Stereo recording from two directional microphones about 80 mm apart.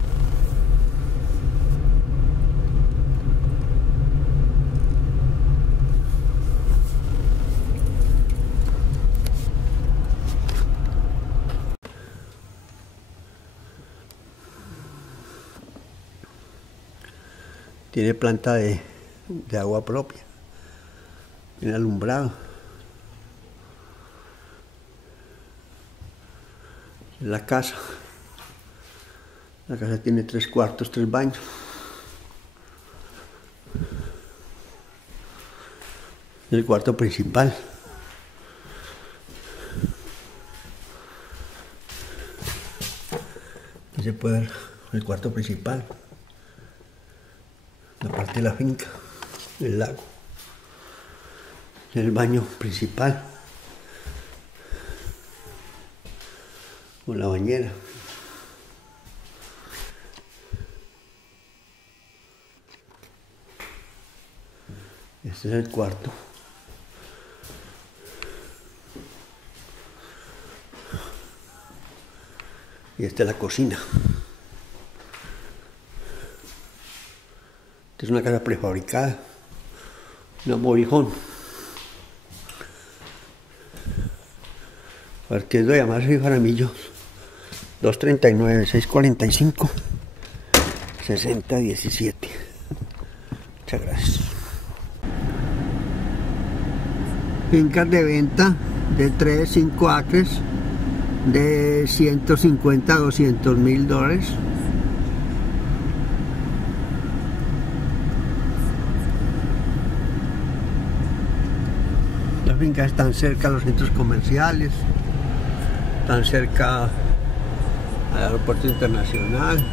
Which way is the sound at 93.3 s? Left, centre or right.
Centre.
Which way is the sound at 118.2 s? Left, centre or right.
Centre.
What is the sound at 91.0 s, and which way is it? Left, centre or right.
Speech, centre.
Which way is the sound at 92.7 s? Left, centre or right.
Right.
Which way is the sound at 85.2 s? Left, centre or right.
Centre.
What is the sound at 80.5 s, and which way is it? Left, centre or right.
Snort, centre.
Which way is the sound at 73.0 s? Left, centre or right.
Centre.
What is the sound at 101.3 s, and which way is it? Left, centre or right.
Speech, centre.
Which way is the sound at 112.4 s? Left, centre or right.
Centre.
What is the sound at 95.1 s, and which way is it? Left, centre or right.
Vehicle, centre.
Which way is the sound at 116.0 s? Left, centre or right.
Centre.